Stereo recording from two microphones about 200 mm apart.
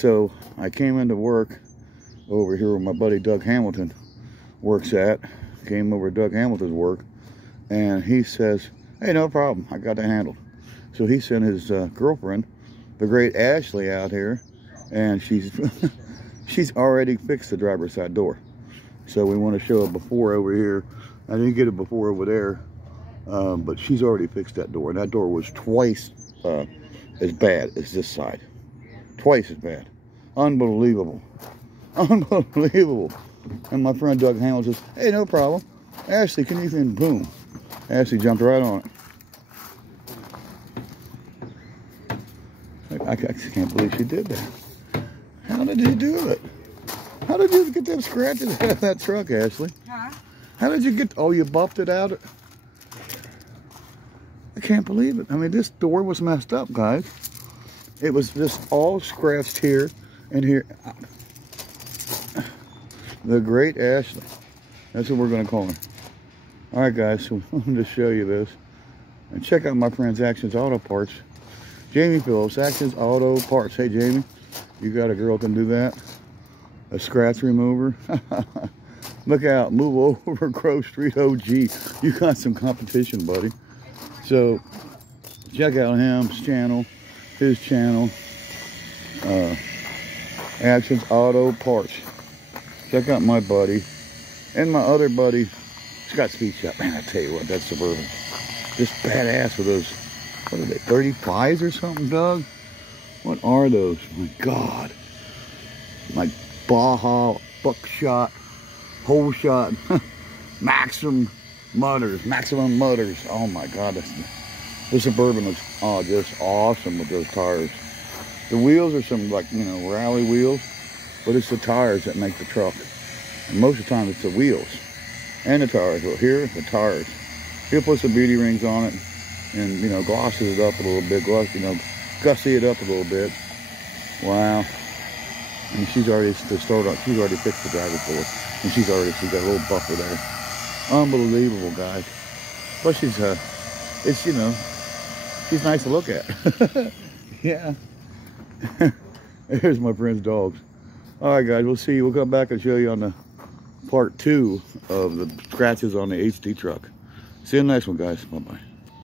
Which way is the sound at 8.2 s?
80° right.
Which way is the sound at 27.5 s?
75° right (ahead or behind).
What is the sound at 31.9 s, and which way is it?
Speech, 20° right (ahead or behind).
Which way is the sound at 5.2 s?
90° right.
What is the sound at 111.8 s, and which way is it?
Speech, 15° right (ahead or behind).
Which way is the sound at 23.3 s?
20° right (ahead or behind).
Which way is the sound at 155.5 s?
10° right (ahead or behind).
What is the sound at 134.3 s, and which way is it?
Speech, 35° right (ahead or behind).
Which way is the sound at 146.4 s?
30° right (ahead or behind).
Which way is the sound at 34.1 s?
30° right (ahead or behind).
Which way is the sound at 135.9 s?
25° right (ahead or behind).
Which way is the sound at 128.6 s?
20° right (ahead or behind).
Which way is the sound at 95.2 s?
25° right (ahead or behind).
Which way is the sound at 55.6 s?
15° right (ahead or behind).